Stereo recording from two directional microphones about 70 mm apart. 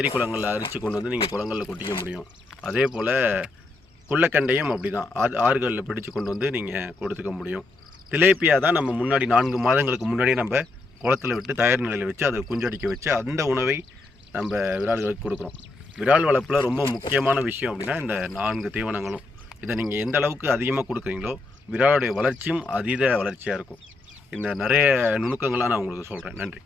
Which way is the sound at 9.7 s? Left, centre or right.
Right.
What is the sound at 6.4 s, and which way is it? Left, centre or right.
A man's voice, right.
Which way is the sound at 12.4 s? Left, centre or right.
Centre.